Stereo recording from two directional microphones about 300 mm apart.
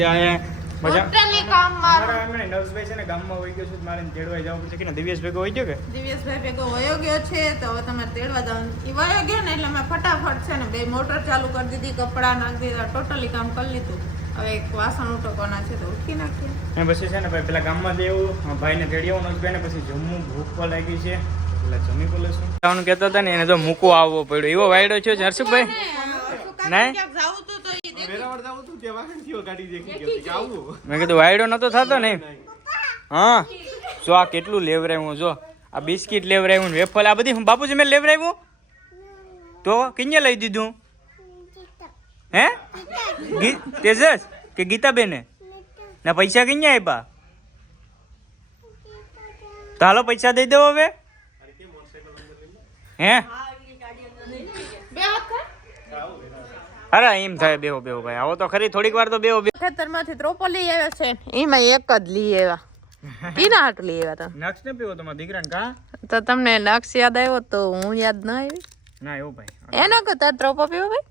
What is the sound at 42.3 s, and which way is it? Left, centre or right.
A man's voice, centre.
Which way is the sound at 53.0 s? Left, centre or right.
Centre.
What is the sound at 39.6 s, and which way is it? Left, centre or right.
Speech, centre.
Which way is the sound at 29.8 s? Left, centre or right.
Left.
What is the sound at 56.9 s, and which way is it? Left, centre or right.
Speech, centre.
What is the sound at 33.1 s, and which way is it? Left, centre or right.
Speech, centre.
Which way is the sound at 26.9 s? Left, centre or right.
Right.